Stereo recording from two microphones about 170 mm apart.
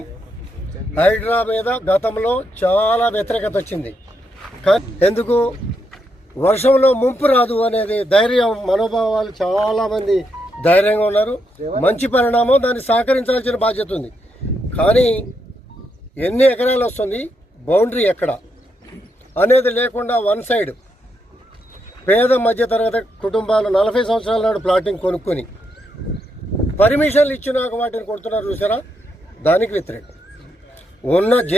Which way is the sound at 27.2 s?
10° left (ahead or behind).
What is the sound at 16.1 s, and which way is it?
A man's voice, 10° left (ahead or behind).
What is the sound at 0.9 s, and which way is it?
Speech, 10° left (ahead or behind).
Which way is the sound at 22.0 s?
10° left (ahead or behind).